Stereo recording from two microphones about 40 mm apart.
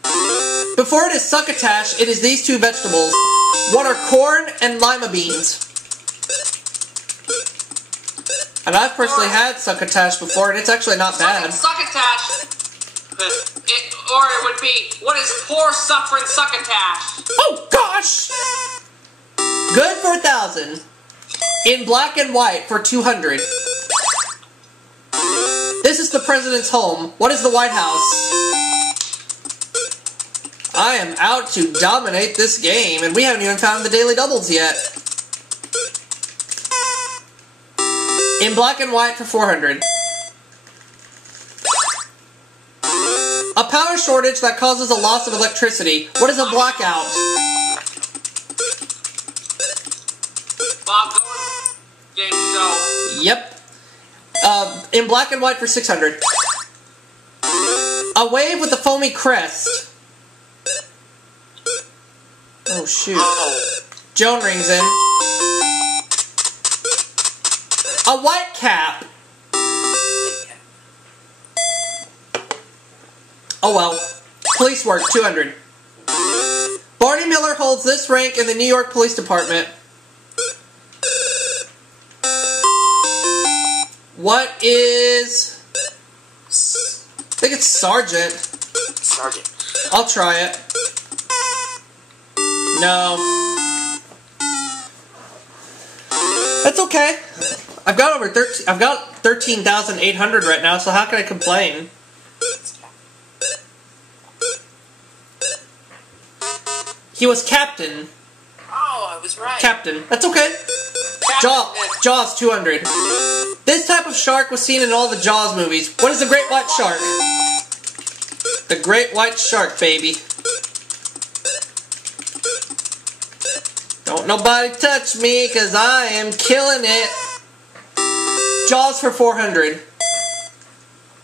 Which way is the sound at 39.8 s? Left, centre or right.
Centre.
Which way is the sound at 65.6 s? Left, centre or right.
Centre.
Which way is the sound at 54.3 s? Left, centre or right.
Centre.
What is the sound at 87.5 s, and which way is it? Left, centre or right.
Typing, centre.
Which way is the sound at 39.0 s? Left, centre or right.
Centre.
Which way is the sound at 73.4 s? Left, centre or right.
Centre.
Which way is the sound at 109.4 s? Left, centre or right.
Centre.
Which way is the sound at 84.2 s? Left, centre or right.
Right.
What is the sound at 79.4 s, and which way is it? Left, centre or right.
Speech, centre.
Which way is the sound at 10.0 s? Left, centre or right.
Centre.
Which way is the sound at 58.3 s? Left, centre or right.
Centre.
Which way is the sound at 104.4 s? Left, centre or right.
Centre.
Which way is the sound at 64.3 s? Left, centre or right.
Centre.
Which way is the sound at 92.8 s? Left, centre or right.
Centre.